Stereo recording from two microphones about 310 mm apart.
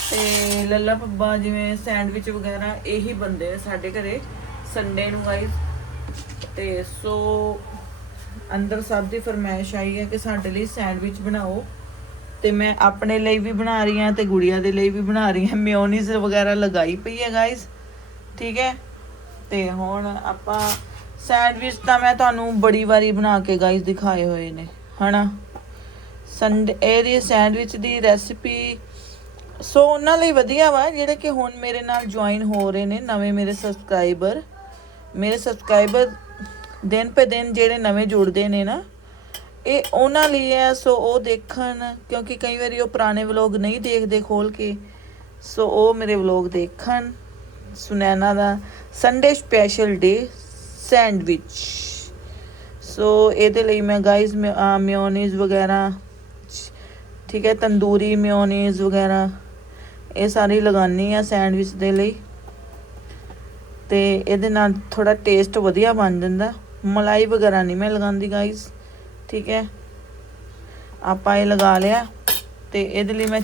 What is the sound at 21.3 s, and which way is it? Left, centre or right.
A woman's voice, centre.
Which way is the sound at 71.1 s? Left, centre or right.
Centre.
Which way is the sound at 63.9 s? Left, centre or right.
Centre.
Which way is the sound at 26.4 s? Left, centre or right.
Centre.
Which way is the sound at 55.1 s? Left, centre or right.
Centre.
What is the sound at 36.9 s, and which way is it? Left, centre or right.
Speech, centre.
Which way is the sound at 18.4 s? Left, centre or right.
Centre.